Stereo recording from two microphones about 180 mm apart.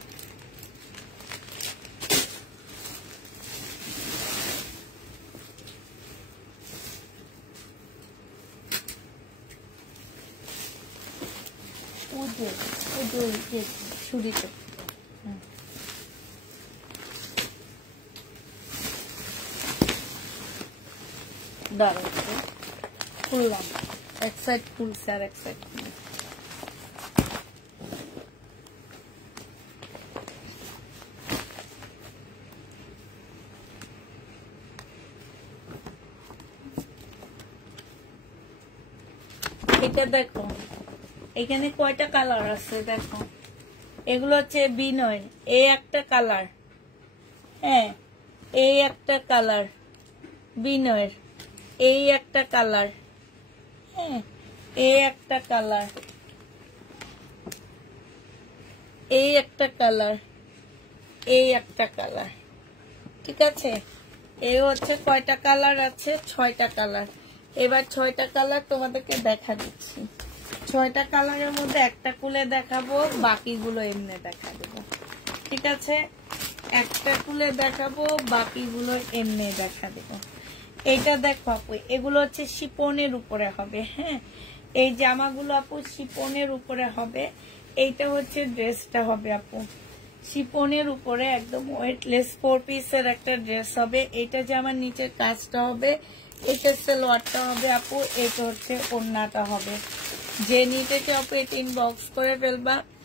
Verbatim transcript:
যে ওই যে যে ছুরিতে দাঁড়াচ্ছে খুললাম, এক সাইড খুলছে আর এক সাইড এটা দেখো এখানে কয়টা কালার আছে দেখো, এগুলো হচ্ছে বিনয়, এই একটা কালার, হ্যাঁ এই একটা কালার বিনয়ের, এই একটা কালার, হ্যাঁ এই একটা কালার, এই একটা কালার, এই একটা কালার, ঠিক আছে। এই হচ্ছে কয়টা কালার আছে, ছয়টা কালার। এবার ছয়টা কালার তোমাদেরকে দেখা দিচ্ছি। ছয়টা কালারের মধ্যে একটা খুলে দেখাবো, বাকিগুলো এমনি দেখা দেবো, ঠিক আছে। একটা খুলে দেখাবো, বাকিগুলো এমনি দেখা দেবো। এইটা দেখো আপু, এগুলো হচ্ছে শিপনের উপরে হবে, হ্যাঁ এই জামাগুলো আপু শিপনের উপরে হবে। এইটা হচ্ছে ড্রেসটা হবে আপু শিপনের উপরে, একদম ওয়েটলেস ফোর পিসের একটা ড্রেস হবে। এটা জামার নিচের কাজটা হবে, এটা সালোয়ারটা হবে আপু, এটা হচ্ছে ওড়নাটা হবে। যে নিতে চাও আপু এটা ইনবক্স করে ফেলবা।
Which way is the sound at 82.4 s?
35° left (ahead or behind).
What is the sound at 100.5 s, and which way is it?
Speech, 30° left (ahead or behind).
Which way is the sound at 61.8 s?
35° left (ahead or behind).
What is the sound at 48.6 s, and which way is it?
A woman's voice, 30° left (ahead or behind).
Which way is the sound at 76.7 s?
25° left (ahead or behind).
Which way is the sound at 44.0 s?
40° left (ahead or behind).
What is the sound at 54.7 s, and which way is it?
Speech, 30° left (ahead or behind).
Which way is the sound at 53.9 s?
30° left (ahead or behind).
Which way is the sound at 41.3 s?
40° left (ahead or behind).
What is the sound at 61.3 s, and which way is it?
A woman's voice, 35° left (ahead or behind).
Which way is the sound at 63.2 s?
30° left (ahead or behind).